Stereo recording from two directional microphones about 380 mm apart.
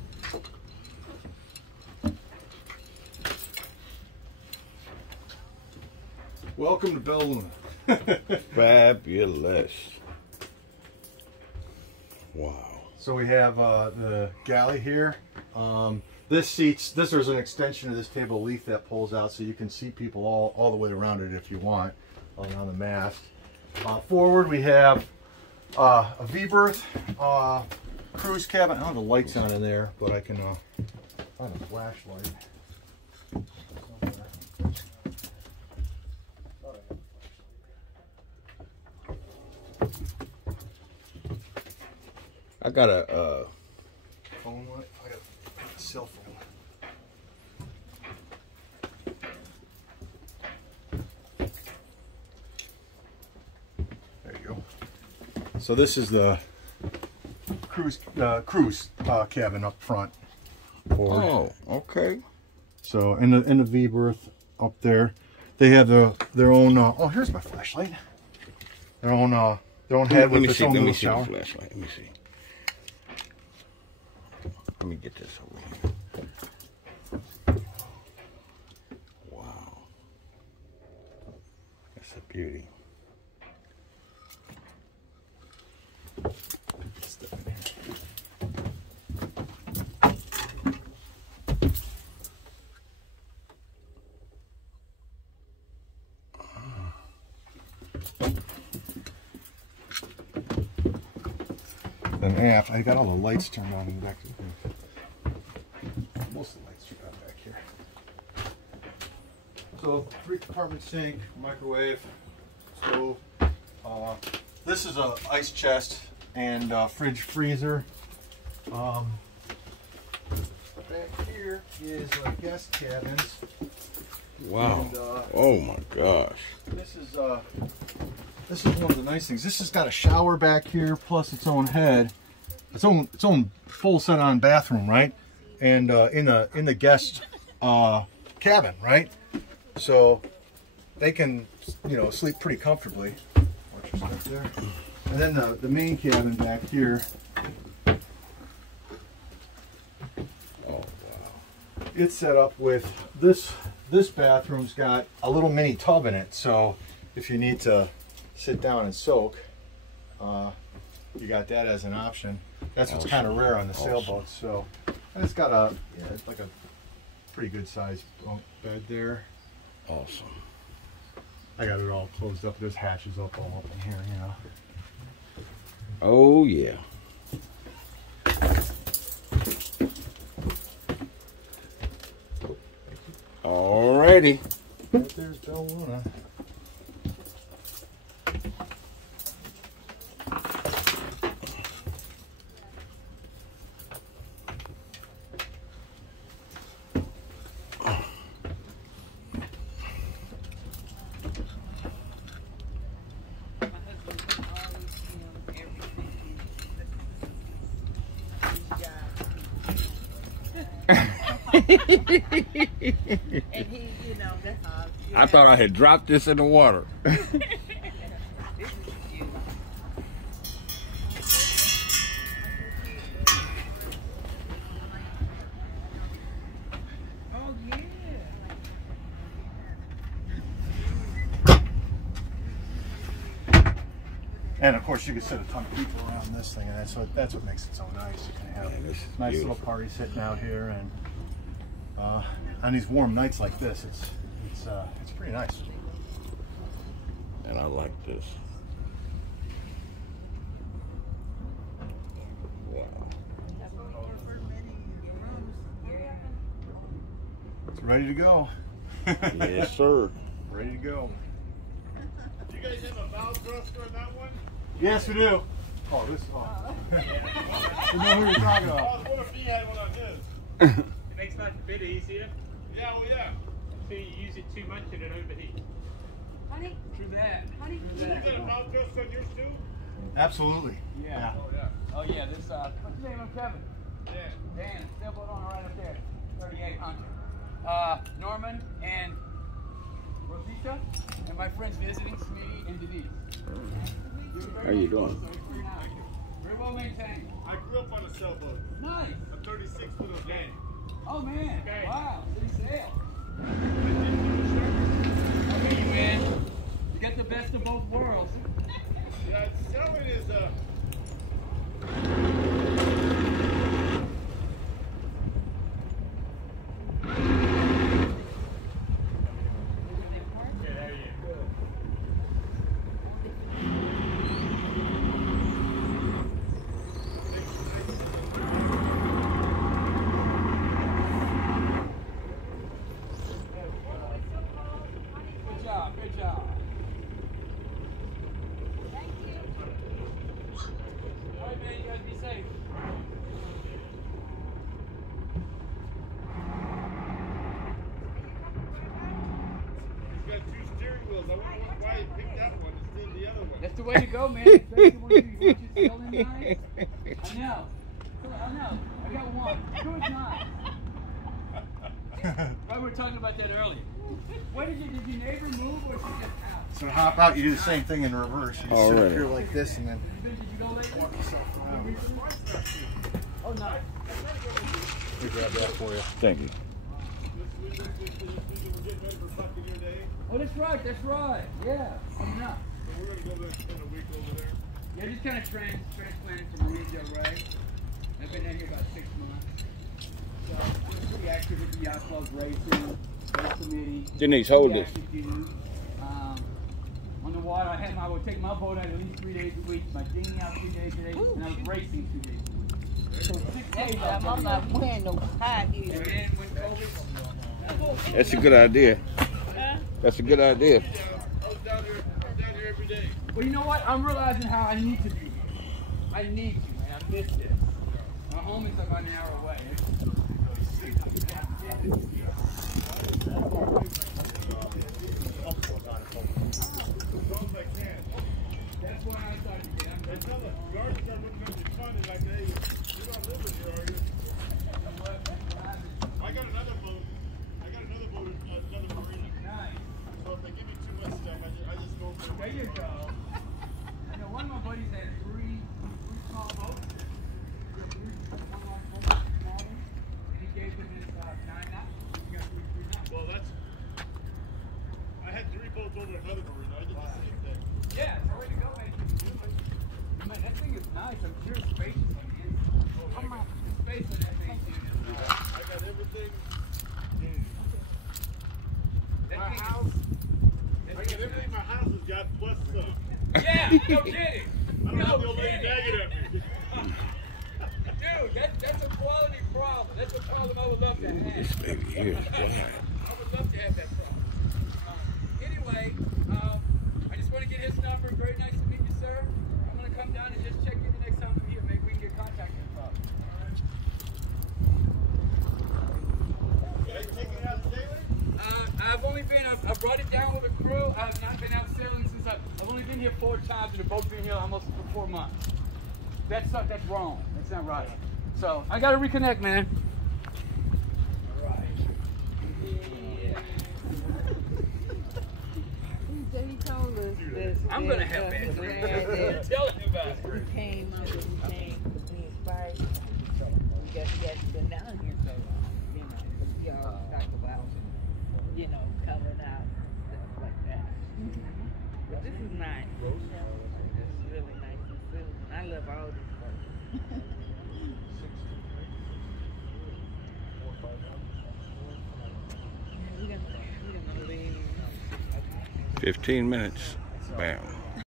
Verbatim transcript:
Welcome to Bell Luna. Fabulous. Wow. So we have uh, the galley here. Um, this seats, this is an extension of this table leaf that pulls out so you can see people all, all the way around it if you want, on the mast. Uh, forward we have uh, a V-berth uh, cruise cabin. I don't have the lights on in there, but I can uh, find a flashlight. I got a uh, phone light. I got a cell phone. There you go. So this is the cruise uh, cruise uh, cabin up front. Forward. Oh, okay. So in the in the V berth up there, they have the their own. Uh, oh, here's my flashlight. Their own uh, their own head with its own little shower. Let me see the flashlight. Let me see. Let me get this over here. Wow. That's a beauty. Then aft, I got all the lights turned on in the back. Most of the lights are out back here. So three compartment sink, microwave, stove. Uh, this is a ice chest and uh, fridge freezer. Um, back here is uh, guest cabins. Wow! And, uh, oh my gosh! This is uh, this is one of the nice things. This has got a shower back here, plus its own head, its own its own full set-on bathroom, right? And uh, in the in the guest uh, cabin, right? So they can, you know, sleep pretty comfortably. Watch your stuff there. And then the the main cabin back here. Oh wow! It's set up with this. This bathroom's got a little mini tub in it, so if you need to sit down and soak, uh, you got that as an option. That's what's kind of rare on the sailboats. So, and it's got a, yeah, it's like a pretty good sized bunk bed there. Awesome. I got it all closed up. There's hatches up all up in here, you know. Oh yeah. Alrighty. Right there's Bell Luna. And he, you know, that's how I thought I had dropped this in the water. This is cute. Oh yeah. And of course you can sit a ton of people around this thing, and that's what that's what makes it so nice. You can have Man, this nice beautiful. little party sitting out here, and Uh, on these warm nights like this, it's it's uh, it's pretty nice. And I like this. Wow. It's ready to go. Yes, sir. Ready to go. Do you guys have a bow thruster on that one? Yes, we do. Oh, this. Oh. You know who you're talking about. I was wondering if he had one on his. Makes life a bit easier. Yeah, well, yeah. So you use it too much and it overheats. Honey? True that. Honey? True that. You got a mouth dust on yours too? Absolutely. Yeah. Yeah. Oh, yeah. Oh, yeah. This, uh, what's the name of Kevin? Yeah. Dan, sailboat owner right up there. thirty-eight hundred. Uh, Norman and Rosita, and my friends visiting, Smitty and Denise. How you doing? Very well maintained. I grew up on a sailboat. Nice. I'm thirty-six foot of land. Oh man. Okay. Wow. So you sail. Okay, you man. You get the best of both worlds. Yeah, sailing is uh That's the way to go, man. Especially when you, once you sail in nice. I know. I know. I got one. Two is nice. Right, we were talking about that earlier. What did you, did your neighbor move or did you just out? So hop out, you do the same thing in reverse. You just sit up here like this and then did you go walk yourself around. Oh, nice. We grab that for you. Thank you. Oh, that's right. That's right. Yeah. Coming up. We're going to go there spend a week over there. Yeah, just kind of trans transplanted from Rio Del Rey. I've been in here about six months. So I'm pretty active with the Yacht Club racing, race committee. Denise, hold this. Um, on the water, I had my, I would take my boat out at least three days a week, my dinghy out three days a day, Ooh. and I was racing two days a week. So six days I'm not wearing no high heels. And then when COVID, that's a good idea. Huh? That's a good idea. I was down here. Every day. Well, you know what? I'm realizing how I need to be here. I need to, man. I miss this. My home is about an hour away. That's why I started to get out. They tell us, guards start looking at your fun and like, hey, you don't live in here, are you? I got another boat. I got another boat in uh, another marina. Nice. So if they give me too much stuff, I just, I just go for it. There you go. I know one of my buddies had three, three small boats. And he gave them his uh, nine knots. You got three, three knots. Well, that's. I had three boats over at another marina. I did wow. the same thing. Yeah, it's the way to go, man. You can do it. Man, that thing is nice. I'm sure it's spacious on the inside. Oh, oh my. The space on that thing, dude. Is, uh, I got everything. Dude. That my house. Is, I got everything my house has got plus some. Yeah, no kidding. I don't no have the old lady nagging at me. Dude, that, that's a quality problem. That's a problem I would love to have. This baby here is blind. I would love to have that problem. Um, anyway, um, I just want to get his number. Very nice to meet you, sir. I'm going to come down and just check in the next time I'm here. Maybe we can get contact info. All right. You guys taking it out sailing? Uh, I've only been, I've, I brought it down with a crew. I've not been out sailing since I've, I've only been here four times, and they've both been here almost for four months. That's not, that's wrong. That's not right. So I got to reconnect, man. All right. Yeah. He told us this. I'm going to help answer it. Tell him about it. We came up with the name to be inspired. So we got to get down here so long. You know, we always talk about, you know, coming out, stuff like that. But this is nice. This is really nice and simple. I love all this work. We're gonna, we're gonna leave. Fifteen minutes. Bam.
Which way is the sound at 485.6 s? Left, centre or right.
Left.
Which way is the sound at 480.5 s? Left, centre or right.
Left.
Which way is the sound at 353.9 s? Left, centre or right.
Right.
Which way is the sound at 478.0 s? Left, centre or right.
Left.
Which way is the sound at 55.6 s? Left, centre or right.
Left.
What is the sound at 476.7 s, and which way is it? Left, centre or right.
Run, left.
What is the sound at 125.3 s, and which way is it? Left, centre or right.
Speech, left.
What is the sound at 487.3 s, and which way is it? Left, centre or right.
Speech, left.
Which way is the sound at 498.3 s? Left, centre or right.
Right.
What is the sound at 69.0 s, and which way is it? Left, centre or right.
A man's voice, left.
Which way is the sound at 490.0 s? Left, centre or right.
Left.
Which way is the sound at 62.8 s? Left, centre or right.
Right.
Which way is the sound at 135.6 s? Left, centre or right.
Left.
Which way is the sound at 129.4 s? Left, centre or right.
Left.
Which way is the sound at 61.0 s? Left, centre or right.
Centre.